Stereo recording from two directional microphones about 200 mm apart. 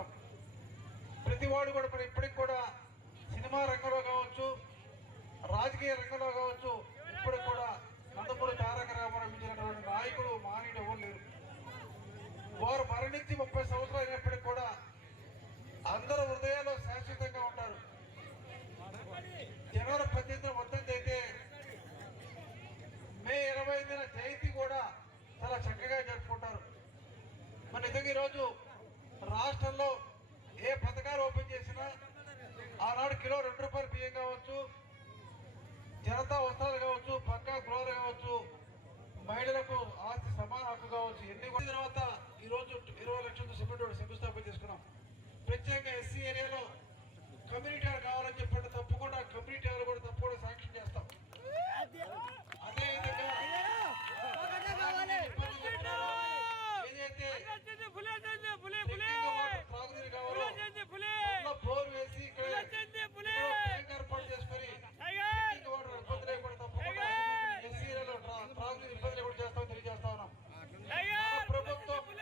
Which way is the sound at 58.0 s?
Centre (ahead or behind).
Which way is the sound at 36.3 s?
55° left (ahead or behind).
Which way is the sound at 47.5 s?
35° left (ahead or behind).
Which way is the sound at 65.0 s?
Centre (ahead or behind).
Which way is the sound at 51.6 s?
35° right (ahead or behind).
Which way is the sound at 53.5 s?
35° right (ahead or behind).